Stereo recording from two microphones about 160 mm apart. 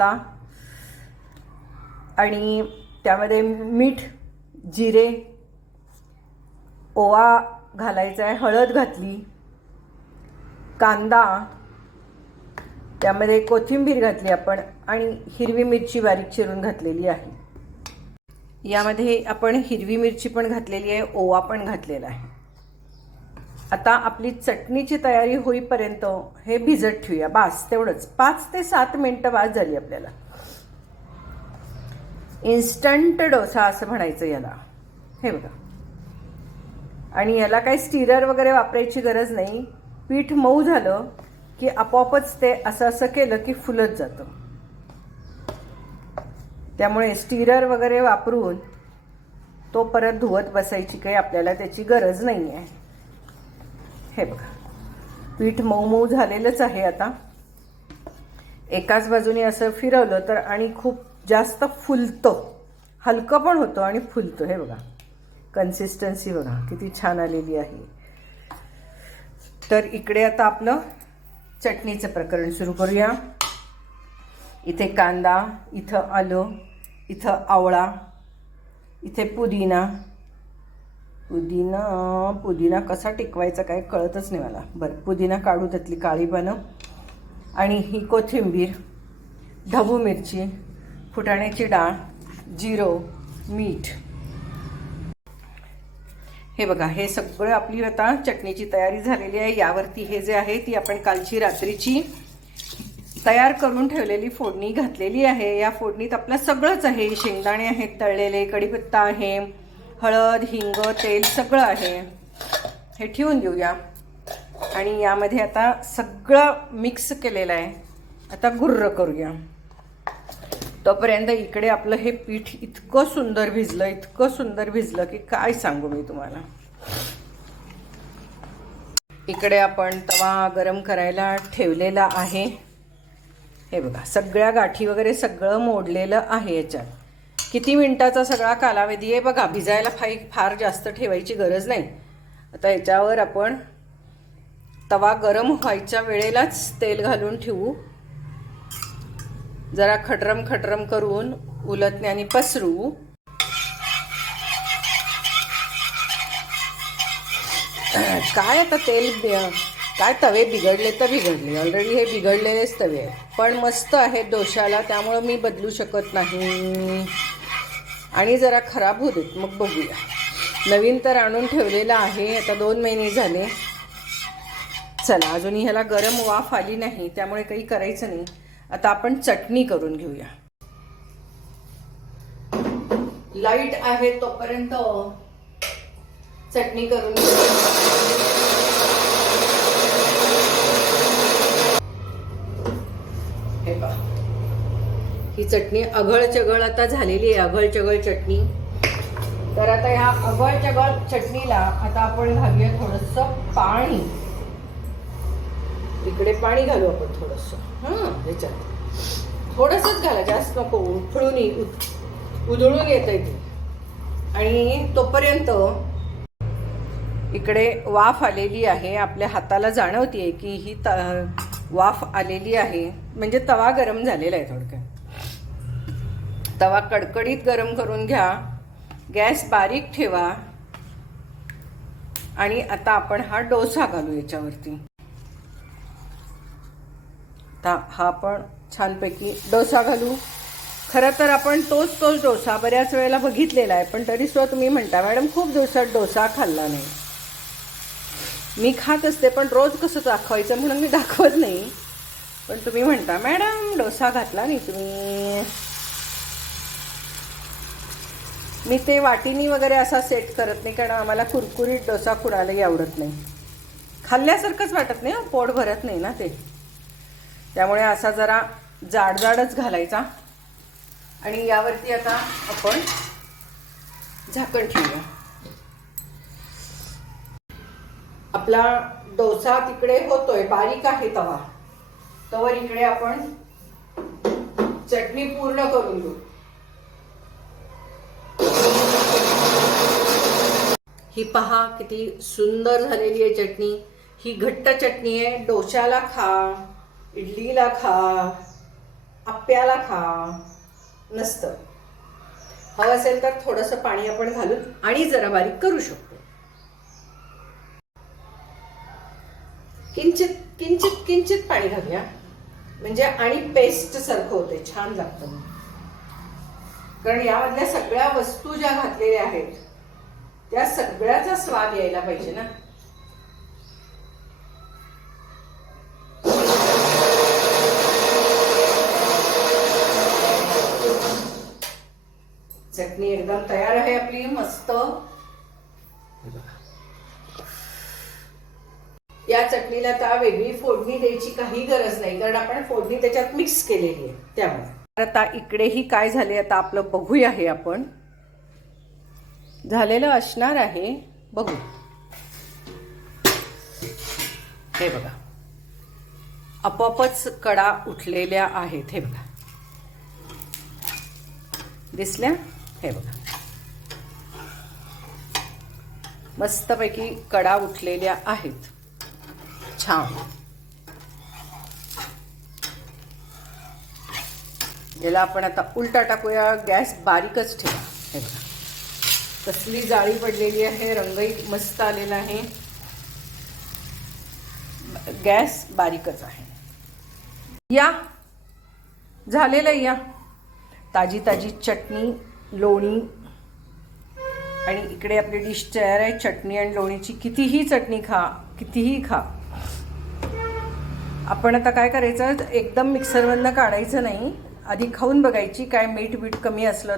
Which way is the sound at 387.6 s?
Centre (ahead or behind).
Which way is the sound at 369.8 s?
25° left (ahead or behind).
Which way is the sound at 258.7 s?
15° left (ahead or behind).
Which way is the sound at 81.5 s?
20° left (ahead or behind).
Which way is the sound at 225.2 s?
Centre (ahead or behind).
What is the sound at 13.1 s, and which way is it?
A woman's voice, 15° left (ahead or behind).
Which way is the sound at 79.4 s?
15° left (ahead or behind).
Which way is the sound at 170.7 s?
20° left (ahead or behind).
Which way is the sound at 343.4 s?
Centre (ahead or behind).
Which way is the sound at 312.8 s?
20° left (ahead or behind).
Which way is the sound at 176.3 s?
20° right (ahead or behind).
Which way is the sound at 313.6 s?
Centre (ahead or behind).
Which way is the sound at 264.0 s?
15° left (ahead or behind).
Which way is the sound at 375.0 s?
20° left (ahead or behind).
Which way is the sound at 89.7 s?
5° left (ahead or behind).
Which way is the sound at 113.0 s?
Centre (ahead or behind).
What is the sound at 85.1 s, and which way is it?
A woman's voice, 15° left (ahead or behind).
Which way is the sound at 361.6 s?
Centre (ahead or behind).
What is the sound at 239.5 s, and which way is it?
A woman's voice, 20° left (ahead or behind).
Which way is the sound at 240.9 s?
10° left (ahead or behind).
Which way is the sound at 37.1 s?
15° left (ahead or behind).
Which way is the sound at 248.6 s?
10° left (ahead or behind).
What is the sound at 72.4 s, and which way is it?
Speech, 20° left (ahead or behind).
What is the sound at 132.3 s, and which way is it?
Speech, centre (ahead or behind).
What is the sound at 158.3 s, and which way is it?
Speech, 20° left (ahead or behind).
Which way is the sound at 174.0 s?
20° left (ahead or behind).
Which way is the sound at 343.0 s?
20° left (ahead or behind).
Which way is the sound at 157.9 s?
20° left (ahead or behind).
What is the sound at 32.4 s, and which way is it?
A woman's voice, 15° left (ahead or behind).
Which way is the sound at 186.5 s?
Centre (ahead or behind).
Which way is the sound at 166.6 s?
20° left (ahead or behind).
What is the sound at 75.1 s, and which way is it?
A woman's voice, 20° left (ahead or behind).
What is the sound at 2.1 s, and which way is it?
A woman's voice, 15° left (ahead or behind).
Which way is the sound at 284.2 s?
Centre (ahead or behind).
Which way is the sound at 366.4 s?
15° left (ahead or behind).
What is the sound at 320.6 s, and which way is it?
A woman's voice, centre (ahead or behind).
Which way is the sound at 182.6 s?
Centre (ahead or behind).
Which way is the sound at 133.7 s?
Centre (ahead or behind).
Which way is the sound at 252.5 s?
15° left (ahead or behind).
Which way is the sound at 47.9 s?
20° left (ahead or behind).